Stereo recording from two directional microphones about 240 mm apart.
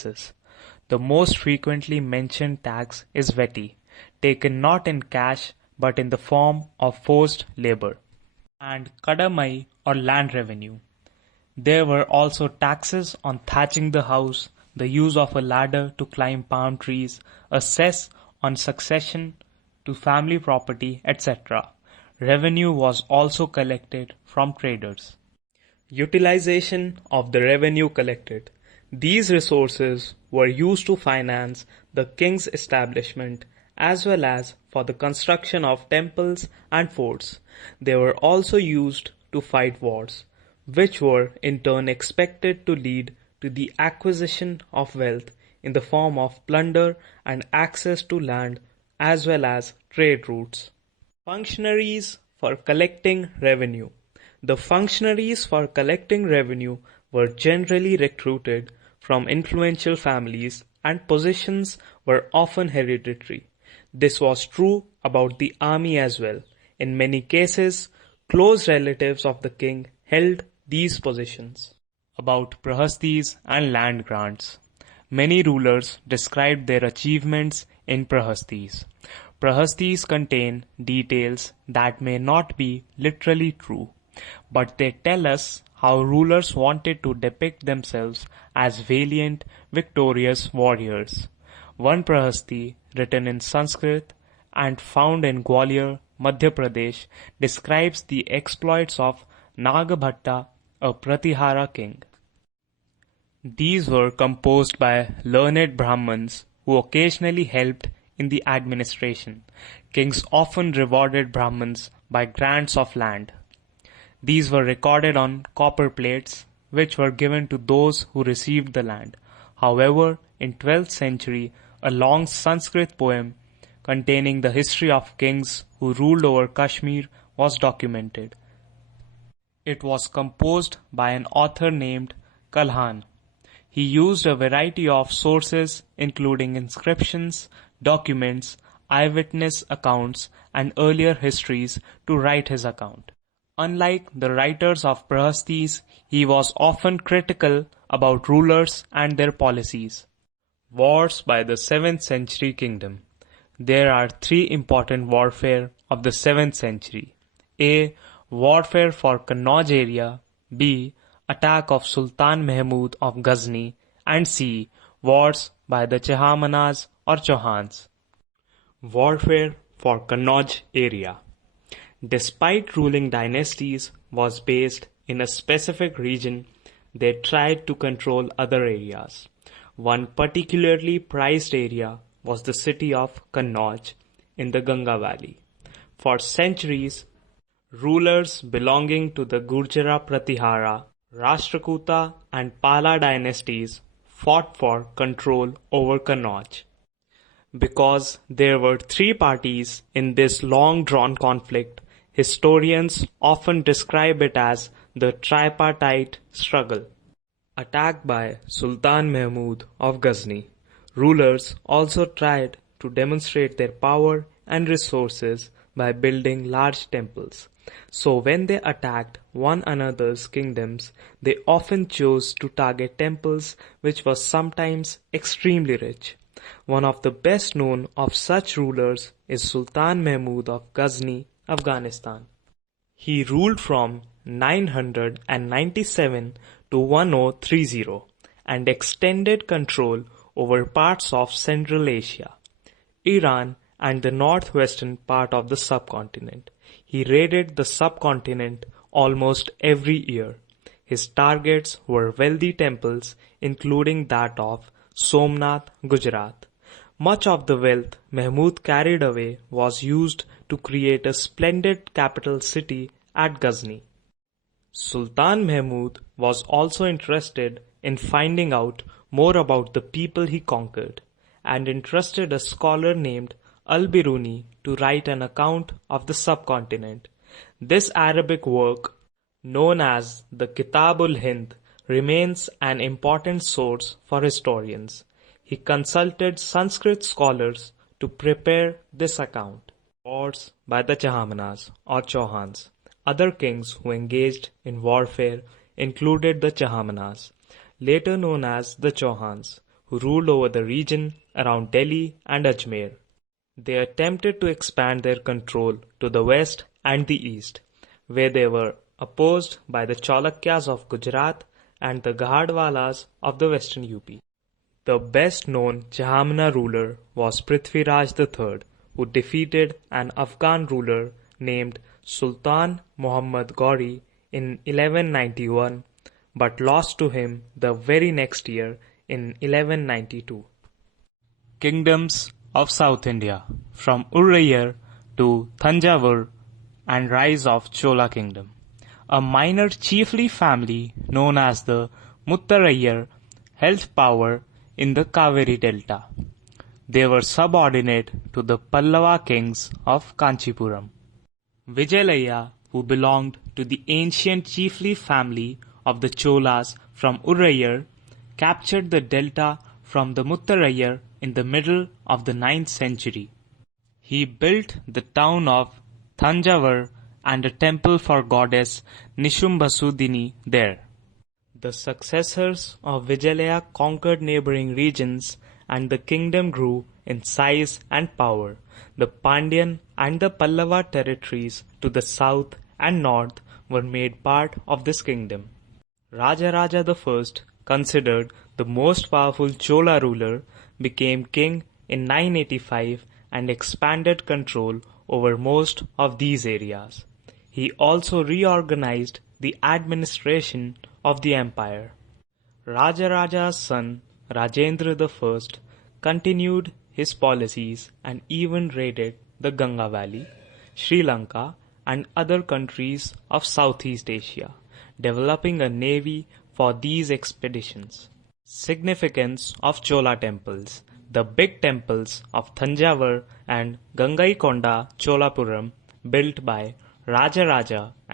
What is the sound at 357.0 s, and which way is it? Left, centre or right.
Speech, right.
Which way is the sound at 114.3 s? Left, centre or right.
Right.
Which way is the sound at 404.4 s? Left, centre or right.
Right.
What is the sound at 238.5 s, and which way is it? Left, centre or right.
Speech, right.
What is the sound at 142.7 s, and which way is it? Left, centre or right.
Speech, right.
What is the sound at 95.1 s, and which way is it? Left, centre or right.
Speech, right.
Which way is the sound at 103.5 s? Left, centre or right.
Right.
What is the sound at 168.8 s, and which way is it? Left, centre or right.
A man's voice, right.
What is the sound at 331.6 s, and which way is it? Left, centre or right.
Speech, right.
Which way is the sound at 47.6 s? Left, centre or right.
Right.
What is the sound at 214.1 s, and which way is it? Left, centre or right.
Speech, right.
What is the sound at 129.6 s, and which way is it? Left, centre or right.
A man's voice, right.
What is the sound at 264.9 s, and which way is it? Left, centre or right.
Speech, right.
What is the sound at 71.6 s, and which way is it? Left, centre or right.
Speech, right.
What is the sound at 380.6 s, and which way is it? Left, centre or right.
Speech, right.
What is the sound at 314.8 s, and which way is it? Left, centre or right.
Speech, right.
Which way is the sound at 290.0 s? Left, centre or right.
Right.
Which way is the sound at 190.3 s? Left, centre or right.
Right.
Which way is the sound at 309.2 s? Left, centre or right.
Right.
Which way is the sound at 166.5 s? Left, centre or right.
Right.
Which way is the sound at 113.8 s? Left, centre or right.
Right.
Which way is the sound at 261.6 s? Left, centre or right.
Right.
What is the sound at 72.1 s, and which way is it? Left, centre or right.
Speech, right.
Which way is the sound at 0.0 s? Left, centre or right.
Right.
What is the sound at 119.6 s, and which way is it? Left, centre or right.
Speech, right.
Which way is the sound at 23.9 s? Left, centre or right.
Right.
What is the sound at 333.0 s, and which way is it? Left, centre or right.
Speech, right.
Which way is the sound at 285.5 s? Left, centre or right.
Right.